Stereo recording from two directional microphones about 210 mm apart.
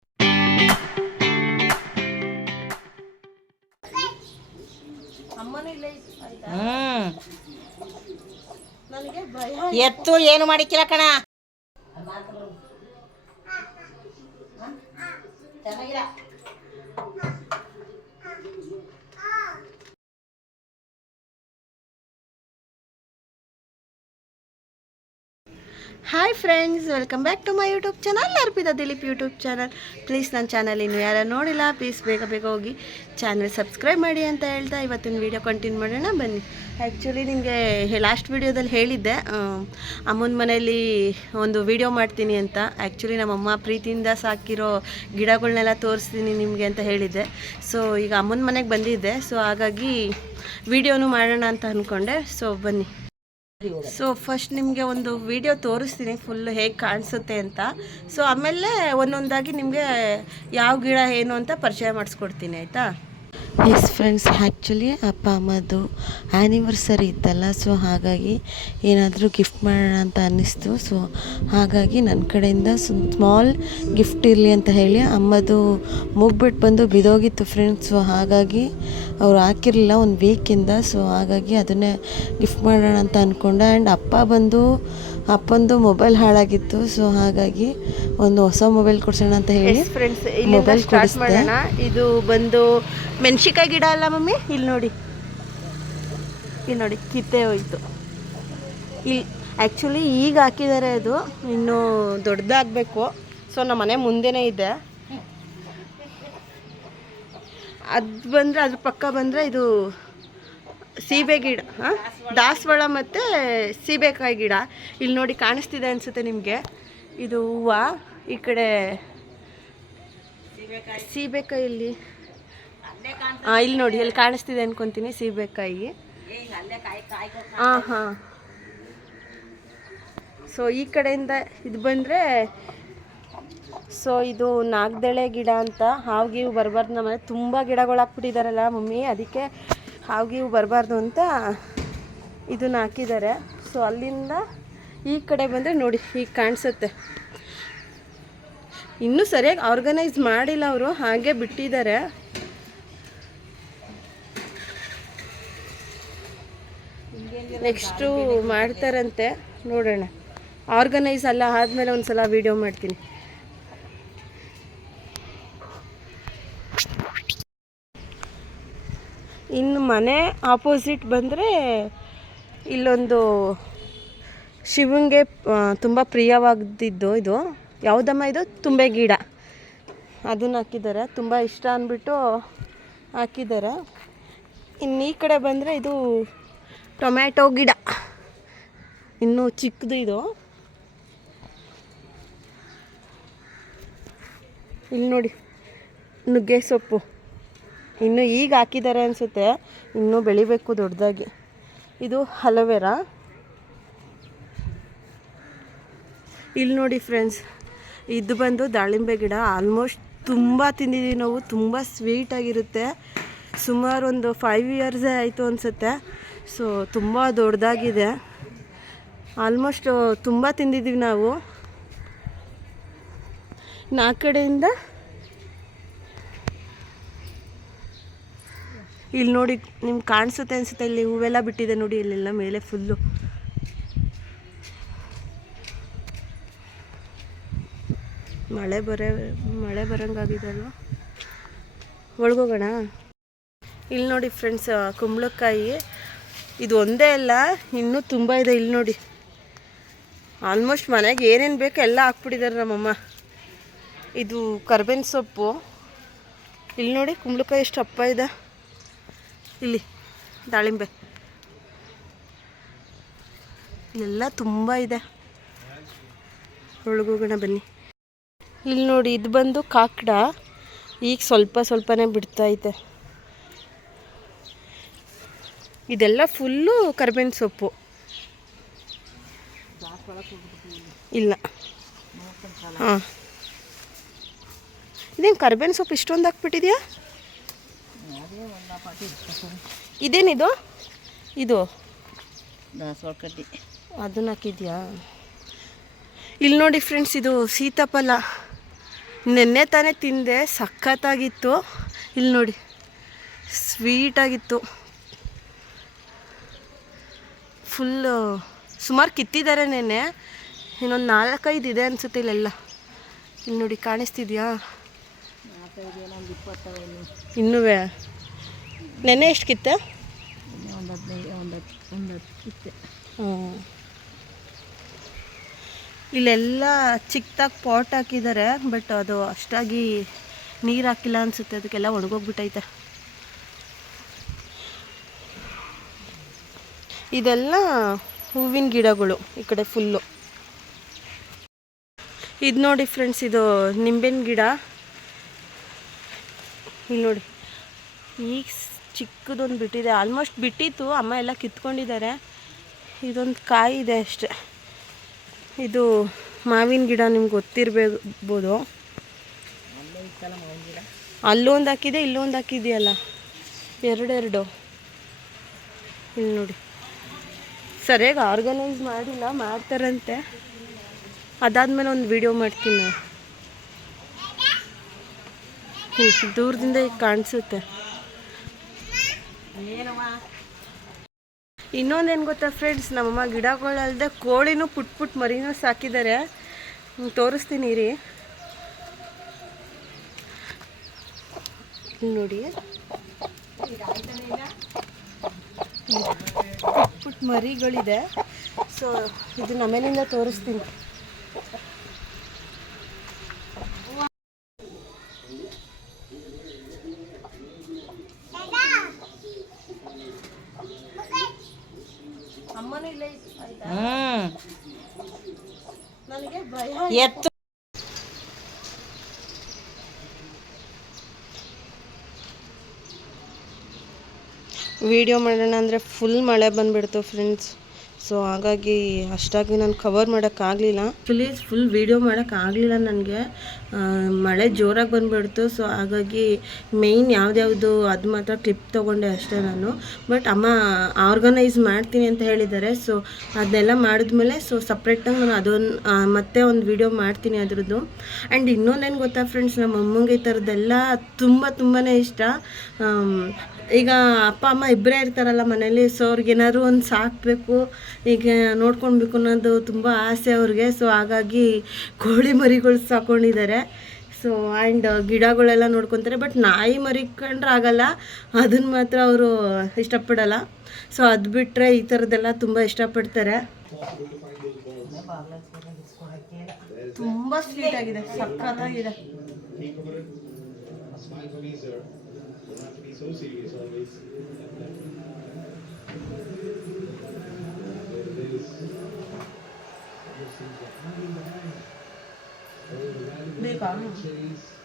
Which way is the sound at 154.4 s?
50° left (ahead or behind).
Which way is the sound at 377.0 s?
Centre (ahead or behind).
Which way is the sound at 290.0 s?
10° right (ahead or behind).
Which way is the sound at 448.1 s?
5° left (ahead or behind).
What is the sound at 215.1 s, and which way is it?
Speech, 10° right (ahead or behind).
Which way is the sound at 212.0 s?
15° right (ahead or behind).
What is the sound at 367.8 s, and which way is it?
Speech, 5° right (ahead or behind).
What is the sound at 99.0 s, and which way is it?
A woman's voice, 5° left (ahead or behind).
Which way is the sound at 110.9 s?
5° right (ahead or behind).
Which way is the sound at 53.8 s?
5° left (ahead or behind).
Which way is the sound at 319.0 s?
30° right (ahead or behind).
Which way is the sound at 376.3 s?
Centre (ahead or behind).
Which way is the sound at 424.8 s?
5° left (ahead or behind).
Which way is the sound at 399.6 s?
25° right (ahead or behind).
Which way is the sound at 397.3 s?
40° right (ahead or behind).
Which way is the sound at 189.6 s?
30° left (ahead or behind).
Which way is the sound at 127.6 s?
5° right (ahead or behind).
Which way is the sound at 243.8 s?
5° right (ahead or behind).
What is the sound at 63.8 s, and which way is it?
Speech, 45° left (ahead or behind).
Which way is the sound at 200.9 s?
15° right (ahead or behind).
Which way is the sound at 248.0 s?
25° right (ahead or behind).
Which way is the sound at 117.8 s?
5° left (ahead or behind).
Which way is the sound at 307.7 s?
5° right (ahead or behind).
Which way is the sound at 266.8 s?
5° right (ahead or behind).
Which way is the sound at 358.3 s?
20° left (ahead or behind).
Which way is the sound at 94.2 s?
5° left (ahead or behind).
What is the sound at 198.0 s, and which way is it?
Speech, 10° right (ahead or behind).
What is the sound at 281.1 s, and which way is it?
Speech, centre (ahead or behind).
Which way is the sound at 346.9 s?
10° left (ahead or behind).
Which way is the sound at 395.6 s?
25° left (ahead or behind).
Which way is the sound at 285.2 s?
10° right (ahead or behind).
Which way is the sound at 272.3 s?
10° left (ahead or behind).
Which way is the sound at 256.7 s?
10° right (ahead or behind).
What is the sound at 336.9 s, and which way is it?
Speech, 10° right (ahead or behind).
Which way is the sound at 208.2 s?
Centre (ahead or behind).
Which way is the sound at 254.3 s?
Centre (ahead or behind).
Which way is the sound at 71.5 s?
40° left (ahead or behind).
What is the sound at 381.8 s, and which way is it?
Speech, 5° left (ahead or behind).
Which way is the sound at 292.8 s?
35° right (ahead or behind).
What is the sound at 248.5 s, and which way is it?
Speech, 5° right (ahead or behind).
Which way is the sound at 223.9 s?
25° right (ahead or behind).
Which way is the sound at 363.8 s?
20° right (ahead or behind).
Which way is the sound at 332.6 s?
5° left (ahead or behind).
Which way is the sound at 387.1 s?
10° left (ahead or behind).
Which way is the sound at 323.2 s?
30° right (ahead or behind).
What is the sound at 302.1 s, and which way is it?
Speech, 25° right (ahead or behind).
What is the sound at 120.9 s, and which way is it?
Speech, 5° left (ahead or behind).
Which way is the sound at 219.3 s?
10° right (ahead or behind).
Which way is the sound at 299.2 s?
Centre (ahead or behind).